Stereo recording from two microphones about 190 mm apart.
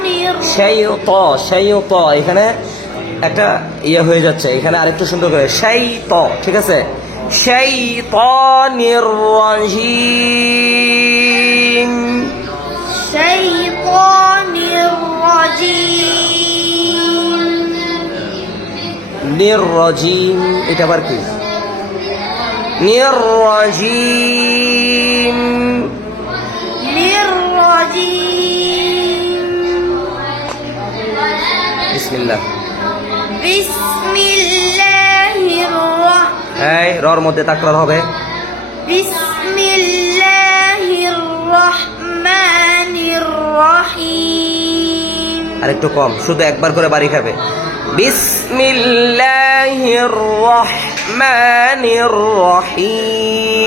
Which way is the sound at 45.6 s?
15° left (ahead or behind).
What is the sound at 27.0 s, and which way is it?
Child singing, 10° right (ahead or behind).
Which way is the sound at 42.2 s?
10° right (ahead or behind).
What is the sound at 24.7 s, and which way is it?
Mantra, 40° right (ahead or behind).